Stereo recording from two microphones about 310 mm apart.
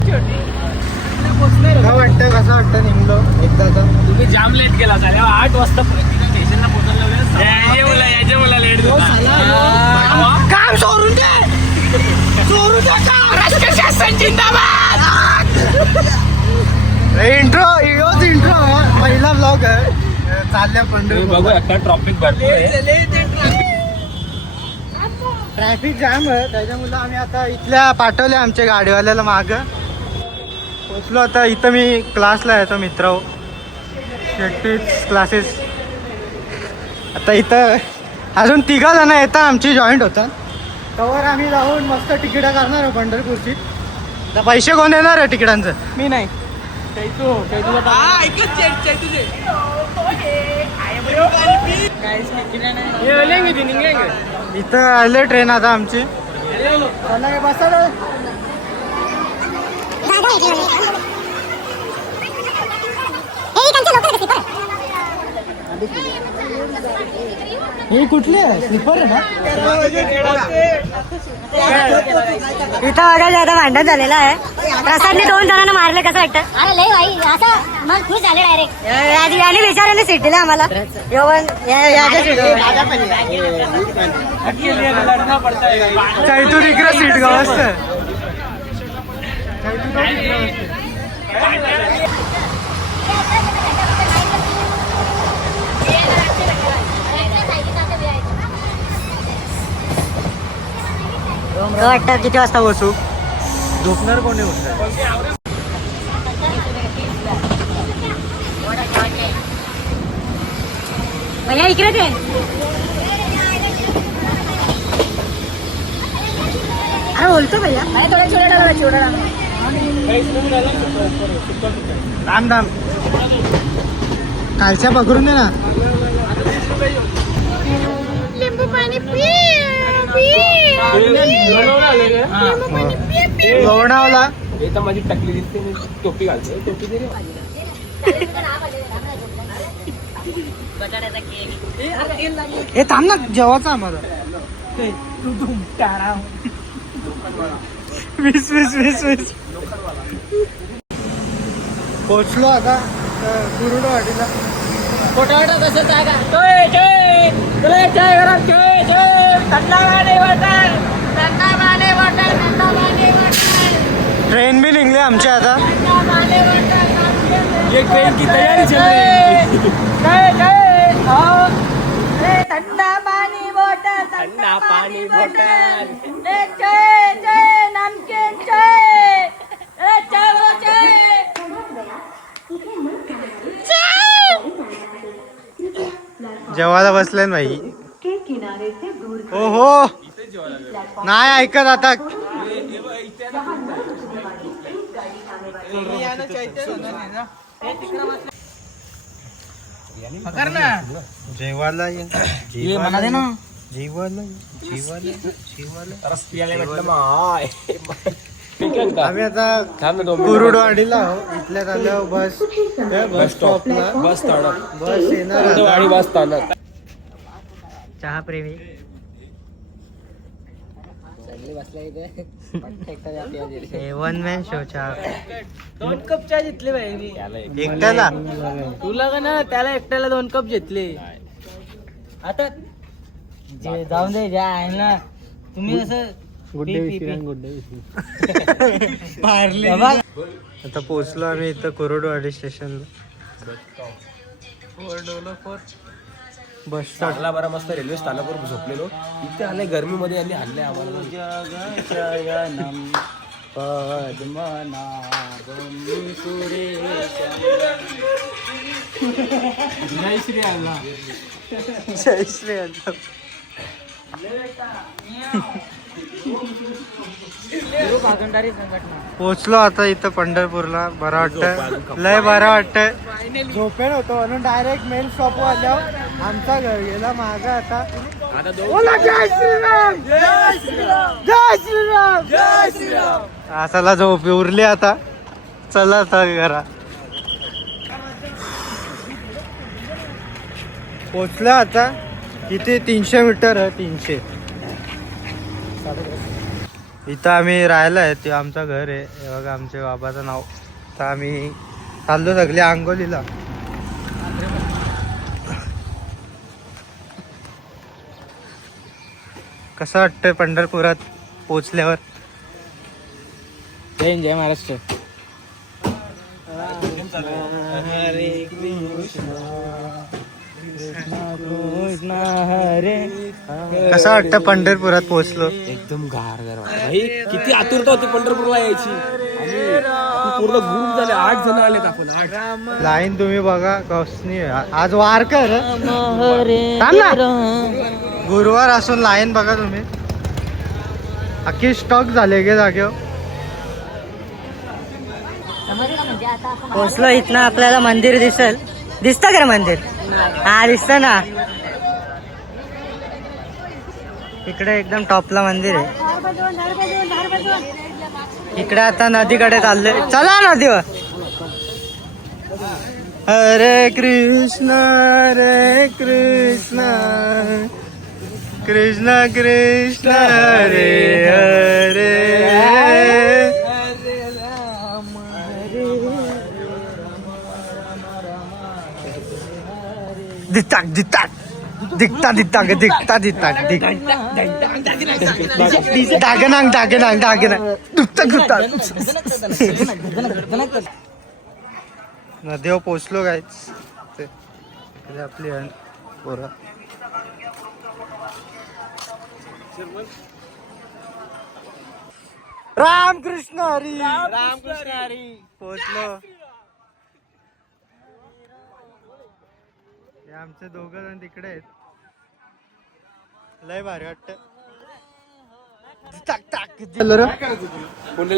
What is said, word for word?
काय वाटतं, कसं वाटतं निघलो एकदाचा? तुम्ही जाम लेट गेला चालेल. आठ वाजता स्टेशनला पोहोचलो. याच्या मुला लेट काम सोडून दे, सोडून दे काम. राष्ट्रीय शासन जिंदाबाद. इंट्रो योच इंट्रो पहिला ब्लॉग आहे. चालल्या पंढरपूर बघू आता ट्रॉफिक भरपूर. ट्रॅफिक जाम आहे त्याच्यामुळे आम्ही आता इथल्या पाठवल्या आमच्या गाडीवाल्याला मागं. पोचलो आता. इथं मी क्लासला यायचो मित्र शेट्टीच क्लासेस. आता इथं अजून तिघा जण येतात आमची जॉईंट होतात. तवर आम्ही जाऊन मस्त तिकीटं करणार आहे पंढरपूरची. तर पैसे कोण देणार आहे तिकिटांचं? मी नाही. इथं आले ट्रेन आता आमची. बसा हे कुठले स्लीपर ना? इथं बघायचं आता भांडण झालेलं आहे. प्रसादने दोन जणांना मारले. कसं वाटतं? अरे लय भाई असं मग खुश झाले डायरेक्ट. याने विचाराने सीट दिला आम्हाला. चैतू इकडे सीट गावस्त. वाटतं किती वाजता बसू? झोपणार कोणी उठणार? भैया इकडे ते अरे बोलतो भैया थोडा छोटा डाला छोटा डाला दाम दाम कालच्या पकडून दे ना. लिंबू पाणी लोणावला. इथं माझी टकली दिसते. मी टोपी घालते. टोपी दे रे. हे थांब ना जेवायचा आम्हाला. वीस वीस वीस वीस पोचलो आता कुरुडवाडीला. कोटावाडा कसं जागा ट्रेन भी निघले आमच्या आता. ये ट्रेन की तयारी चल रही है. ठंडा पानी बोतल, ठंडा पानी बोतल. चाय चाय नमकीन चाय. चाय बोलो चाय. जेवायला बसले ना भाई. हो हो नाही ऐकत आता. जेवायला जेवायला ना जेवायला जेवायला जेवायला. आम्ही आता कुरुडवाडीला आहोत. इथल्या झाल्यावर बस बस स्टॉपला बस स्थानक बस येणार. बस स्थानक चहा प्रेमी वन मॅन शोच्या दोन कप चहा घेतले भाई मी एकट्याला. तुला का ना त्याला एकट्याला दोन कप घेतले. आता जाऊन दे ज्या आहे ना तुम्ही असं आता पोहोचलो आम्ही इथं कोरडवाडी स्टेशनला. बस स्टॉपला बरा मस्त रेल्वे स्थानकावर झोपलेलो. इथे आले गरमीमध्ये आणि हल्ले आम्हाला. जय श्री अल्लाह. जय श्री अल्लाह. पोचलो आता इथं पंढरपूरला. बरं वाटतं, लय बरं वाटतं. झोपेल होतो म्हणून डायरेक्ट मेन स्टॉप आल्यावर आमचा घर गेला मागं. आता जय श्रीराम जय श्रीराम जय श्रीराम जय श्रीराम असाला झोप उरली. आता चला आता घरा पोचलो. आता किती तीनशे मीटर आहे. तीनशे इथं आम्ही राहिला आहे. ते आमचं घर आहे. हे बघा आमच्या बाबाचं नाव. तर आम्ही चाललो सगळे आंघोलीला. कसं वाटतंय पंढरपुरात पोचल्यावर? जय जय महाराष्ट्र. हरे कसं वाटतं पंढरपुरात पोहोचलो? एकदम गार गार भाई. किती आतुरता होती पंढरपूरला यायची. पूर्ण ग्रुप झाले, आठ जण आलेत आपण. आठ लाईन तुम्ही बघा कसनी. आज वार कर गुरुवार असून लाईन बघा तुम्ही. अख्खी स्टॉक झाले गे जागेवर. पोचलो. इथनं आपल्याला मंदिर दिसेल. दिसतं का मंदिर? हा दिसत ना. इकडे एकदम टॉपला मंदिर आहे. इकडे आता नदीकडे चालले. चला नदीवर. हरे कृष्ण हरे कृष्ण कृष्ण कृष्ण हरे हरे दिताक दिताक दिखता दिताक दिखता दिताक दिक दागनांग दागनांग दागनांग दुखता दुखता. नदीवर पोचलो गायच. आपली पोरा राम कृष्ण हरी राम कृष्ण हरी. पोचलो. आमचे दोघं जण तिकडे आहेत. लय भारी वाटत.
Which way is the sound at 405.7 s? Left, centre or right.
Left.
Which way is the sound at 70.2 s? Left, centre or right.
Centre.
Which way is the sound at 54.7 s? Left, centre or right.
Centre.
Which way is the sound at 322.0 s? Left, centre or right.
Left.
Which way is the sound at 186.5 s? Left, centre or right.
Centre.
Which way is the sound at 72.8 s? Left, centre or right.
Centre.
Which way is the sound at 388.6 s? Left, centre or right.
Centre.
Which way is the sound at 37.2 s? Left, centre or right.
Centre.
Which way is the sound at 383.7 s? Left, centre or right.
Left.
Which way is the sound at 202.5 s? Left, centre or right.
Centre.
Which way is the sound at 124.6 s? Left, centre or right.
Centre.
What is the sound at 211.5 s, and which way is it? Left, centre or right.
Speech, centre.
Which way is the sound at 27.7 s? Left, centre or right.
Centre.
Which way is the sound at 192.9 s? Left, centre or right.
Centre.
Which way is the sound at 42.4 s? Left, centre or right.
Centre.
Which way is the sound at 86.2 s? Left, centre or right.
Centre.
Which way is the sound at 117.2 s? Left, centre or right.
Centre.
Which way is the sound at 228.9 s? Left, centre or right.
Centre.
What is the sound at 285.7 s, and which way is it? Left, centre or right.
Speech, centre.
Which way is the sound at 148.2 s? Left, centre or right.
Centre.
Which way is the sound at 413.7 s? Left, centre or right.
Centre.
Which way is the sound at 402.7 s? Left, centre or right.
Centre.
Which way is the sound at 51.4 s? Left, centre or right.
Left.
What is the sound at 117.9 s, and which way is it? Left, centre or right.
Speech, centre.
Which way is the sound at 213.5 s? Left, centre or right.
Centre.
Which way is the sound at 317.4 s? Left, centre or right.
Right.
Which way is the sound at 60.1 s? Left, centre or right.
Centre.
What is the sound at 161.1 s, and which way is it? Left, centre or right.
Vehicle, centre.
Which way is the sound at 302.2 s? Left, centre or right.
Centre.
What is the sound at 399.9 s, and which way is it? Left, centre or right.
Speech, left.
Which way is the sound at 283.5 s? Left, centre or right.
Centre.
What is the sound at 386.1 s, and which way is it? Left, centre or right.
A man's voice, centre.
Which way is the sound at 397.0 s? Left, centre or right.
Left.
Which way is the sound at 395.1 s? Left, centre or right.
Centre.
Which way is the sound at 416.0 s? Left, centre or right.
Centre.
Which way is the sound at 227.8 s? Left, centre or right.
Centre.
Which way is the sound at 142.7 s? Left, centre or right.
Centre.